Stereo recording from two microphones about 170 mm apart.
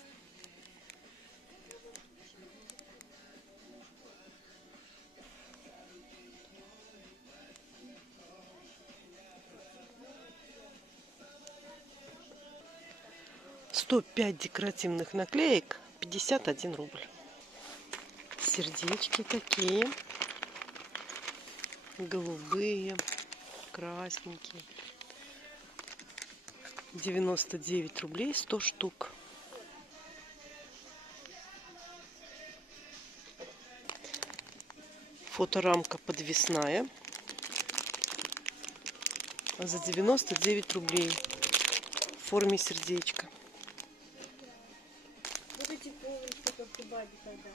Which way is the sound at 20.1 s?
15° left (ahead or behind).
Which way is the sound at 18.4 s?
5° left (ahead or behind).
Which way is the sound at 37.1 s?
15° left (ahead or behind).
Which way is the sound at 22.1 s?
5° left (ahead or behind).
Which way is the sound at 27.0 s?
10° left (ahead or behind).